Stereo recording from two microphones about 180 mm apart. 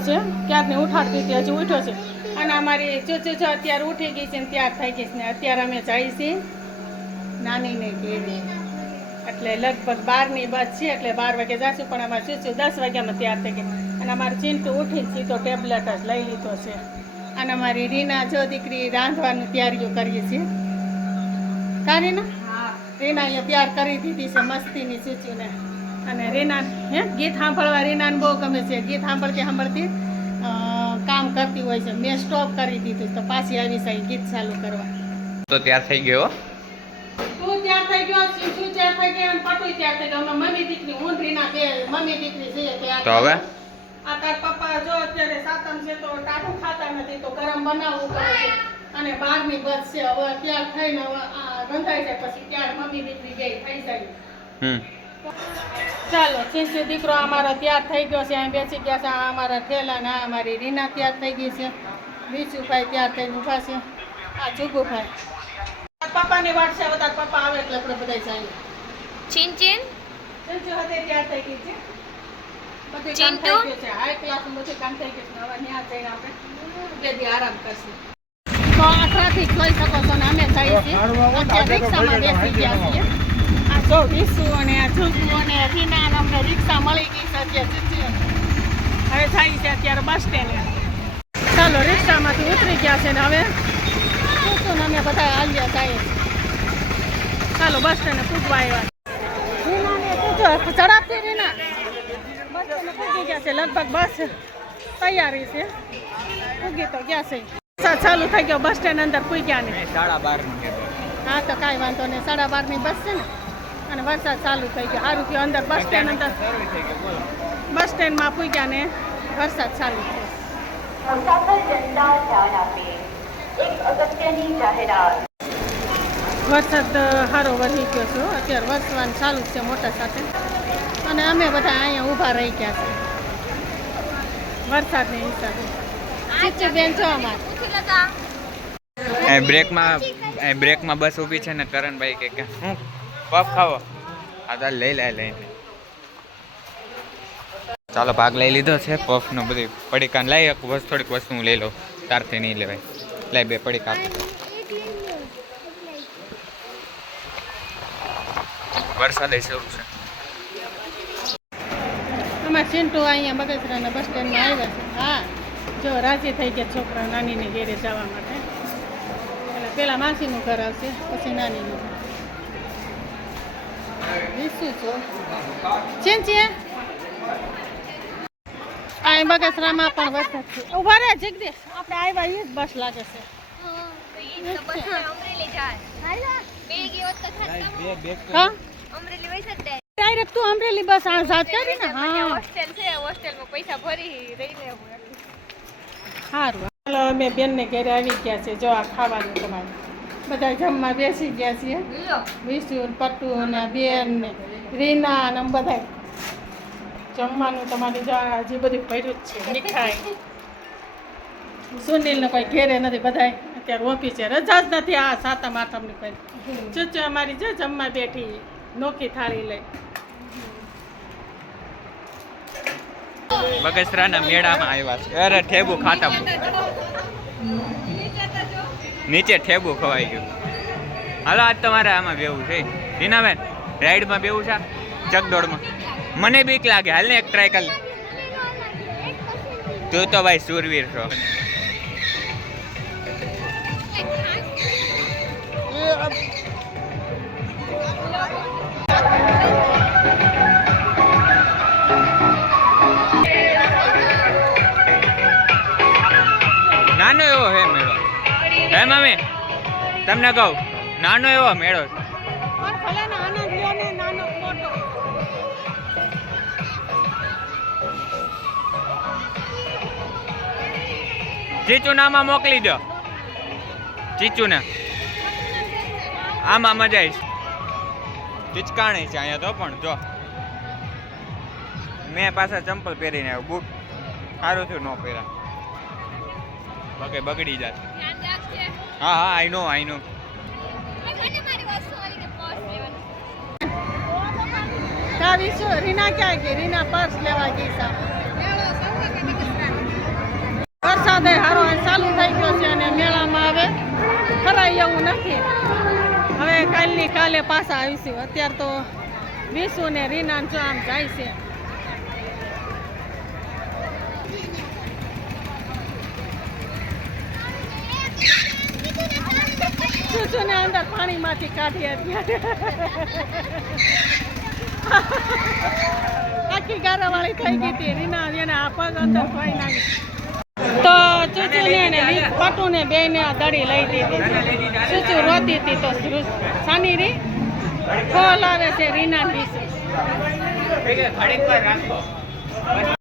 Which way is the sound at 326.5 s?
Centre (ahead or behind).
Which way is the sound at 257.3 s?
20° right (ahead or behind).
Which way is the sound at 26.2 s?
5° left (ahead or behind).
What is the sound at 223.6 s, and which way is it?
A woman's voice, 5° left (ahead or behind).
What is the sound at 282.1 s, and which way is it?
Speech, 5° right (ahead or behind).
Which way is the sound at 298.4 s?
70° right (ahead or behind).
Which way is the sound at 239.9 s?
10° right (ahead or behind).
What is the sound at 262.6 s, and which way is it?
Music, centre (ahead or behind).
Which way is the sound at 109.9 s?
20° left (ahead or behind).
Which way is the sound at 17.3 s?
5° right (ahead or behind).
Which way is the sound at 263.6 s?
15° right (ahead or behind).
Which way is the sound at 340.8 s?
25° right (ahead or behind).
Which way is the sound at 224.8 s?
20° right (ahead or behind).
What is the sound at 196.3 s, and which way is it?
Speech, 10° left (ahead or behind).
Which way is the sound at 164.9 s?
5° left (ahead or behind).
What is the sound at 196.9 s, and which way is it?
Speech, centre (ahead or behind).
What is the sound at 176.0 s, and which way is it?
A woman's voice, centre (ahead or behind).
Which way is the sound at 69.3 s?
5° left (ahead or behind).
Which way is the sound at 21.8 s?
5° right (ahead or behind).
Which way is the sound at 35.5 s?
20° right (ahead or behind).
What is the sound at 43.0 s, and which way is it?
Speech, 15° right (ahead or behind).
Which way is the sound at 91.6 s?
Centre (ahead or behind).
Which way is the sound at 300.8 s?
Centre (ahead or behind).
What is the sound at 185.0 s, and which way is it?
A woman's voice, 10° right (ahead or behind).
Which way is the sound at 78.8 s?
5° left (ahead or behind).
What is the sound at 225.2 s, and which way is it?
Speech, 5° right (ahead or behind).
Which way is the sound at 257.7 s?
60° right (ahead or behind).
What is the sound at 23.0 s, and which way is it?
A woman's voice, 10° left (ahead or behind).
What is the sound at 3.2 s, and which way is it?
Speech, 5° left (ahead or behind).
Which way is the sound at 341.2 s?
40° right (ahead or behind).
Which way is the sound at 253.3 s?
70° right (ahead or behind).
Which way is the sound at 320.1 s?
5° left (ahead or behind).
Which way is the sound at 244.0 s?
60° right (ahead or behind).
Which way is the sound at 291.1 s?
40° right (ahead or behind).